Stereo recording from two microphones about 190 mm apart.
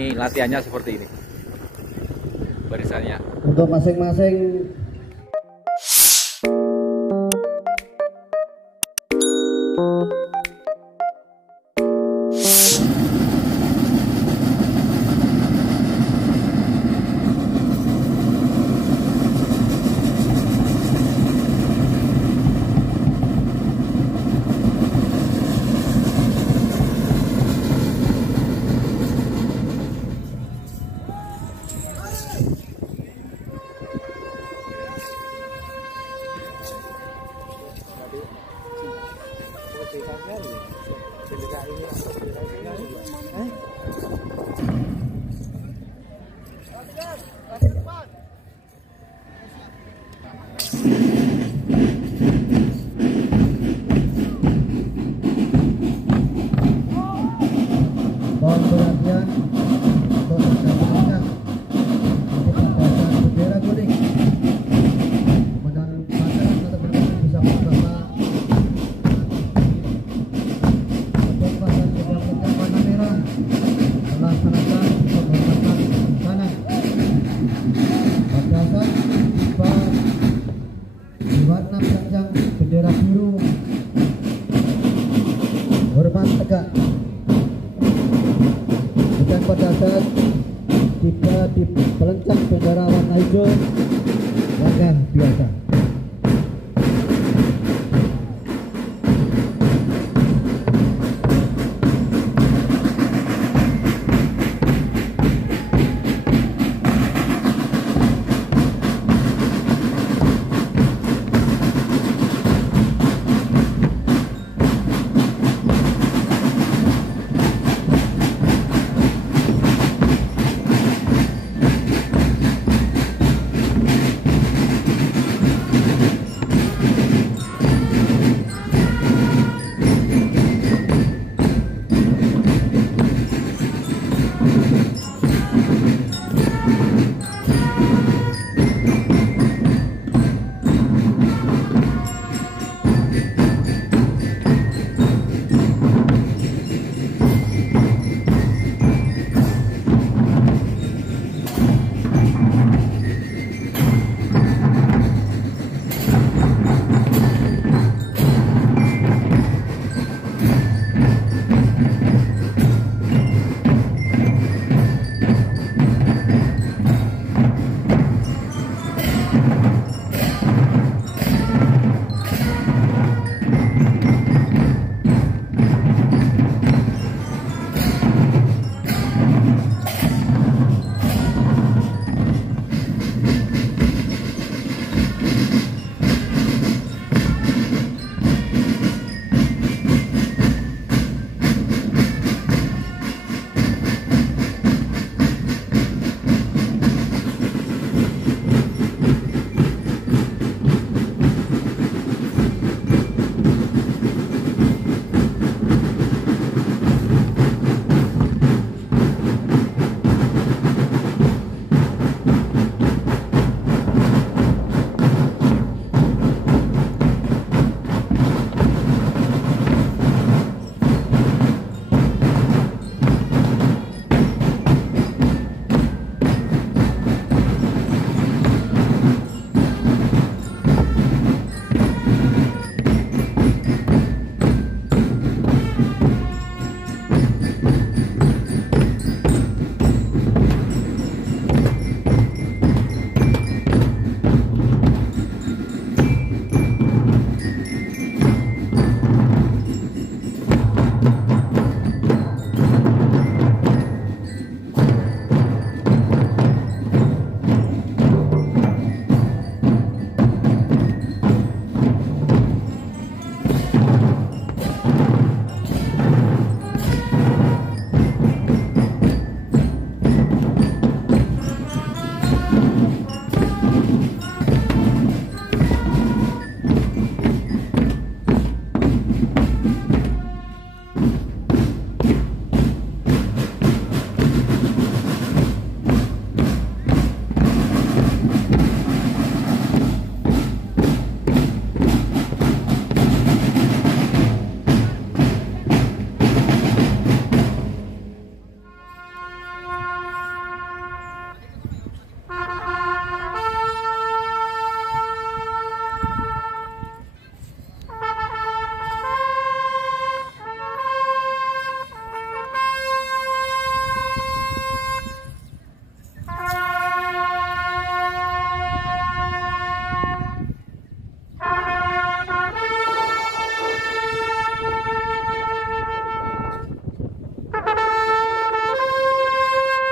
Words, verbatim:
Ini latihannya seperti ini. Barisannya. Untuk masing-masing pada saat tiba di pelencang bendera warna hijau langkah biasa.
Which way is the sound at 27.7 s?
Centre (ahead or behind).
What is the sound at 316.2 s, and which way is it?
Vehicle, 5° left (ahead or behind).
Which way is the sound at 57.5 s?
35° right (ahead or behind).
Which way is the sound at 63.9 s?
40° right (ahead or behind).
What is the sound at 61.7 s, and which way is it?
Vehicle, 25° right (ahead or behind).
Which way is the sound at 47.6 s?
55° left (ahead or behind).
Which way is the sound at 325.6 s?
5° left (ahead or behind).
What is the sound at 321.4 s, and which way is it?
Music, 10° left (ahead or behind).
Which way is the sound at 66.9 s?
45° right (ahead or behind).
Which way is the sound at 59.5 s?
25° right (ahead or behind).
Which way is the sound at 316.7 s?
5° left (ahead or behind).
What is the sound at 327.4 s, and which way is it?
Brass instrument, centre (ahead or behind).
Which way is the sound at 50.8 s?
40° right (ahead or behind).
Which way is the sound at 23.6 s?
15° right (ahead or behind).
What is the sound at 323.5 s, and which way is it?
Train, centre (ahead or behind).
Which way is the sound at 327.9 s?
Centre (ahead or behind).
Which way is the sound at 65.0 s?
40° right (ahead or behind).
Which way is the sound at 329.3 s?
5° left (ahead or behind).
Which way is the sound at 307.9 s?
5° left (ahead or behind).